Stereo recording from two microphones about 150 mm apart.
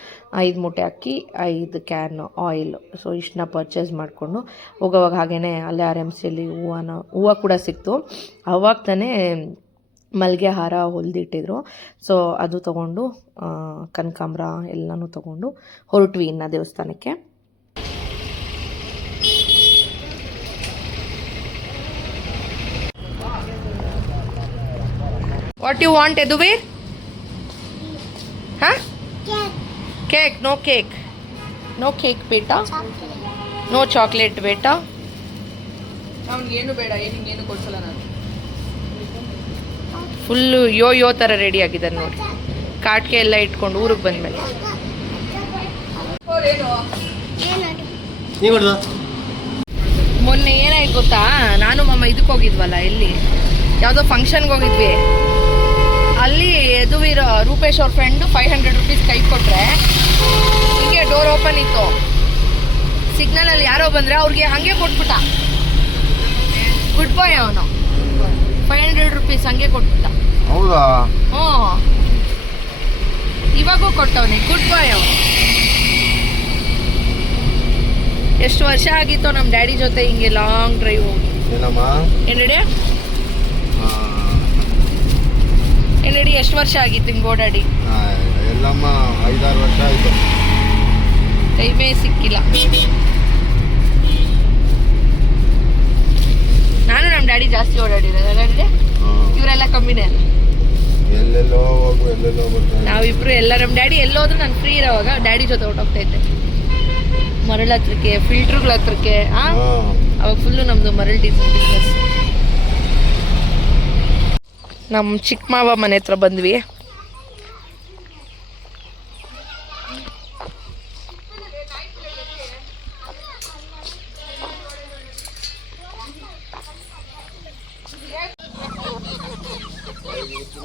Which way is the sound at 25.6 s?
Centre (ahead or behind).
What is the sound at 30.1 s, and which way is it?
Speech, 10° right (ahead or behind).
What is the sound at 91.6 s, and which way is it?
Speech, 65° right (ahead or behind).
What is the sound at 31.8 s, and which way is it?
A woman's voice, 20° left (ahead or behind).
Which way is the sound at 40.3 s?
Centre (ahead or behind).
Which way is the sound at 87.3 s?
30° right (ahead or behind).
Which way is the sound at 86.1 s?
40° right (ahead or behind).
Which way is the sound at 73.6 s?
40° right (ahead or behind).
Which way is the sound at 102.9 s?
15° right (ahead or behind).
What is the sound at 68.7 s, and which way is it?
Speech, 40° right (ahead or behind).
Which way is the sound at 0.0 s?
15° left (ahead or behind).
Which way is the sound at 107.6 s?
20° right (ahead or behind).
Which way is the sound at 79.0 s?
15° right (ahead or behind).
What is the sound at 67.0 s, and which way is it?
Vehicle, 15° right (ahead or behind).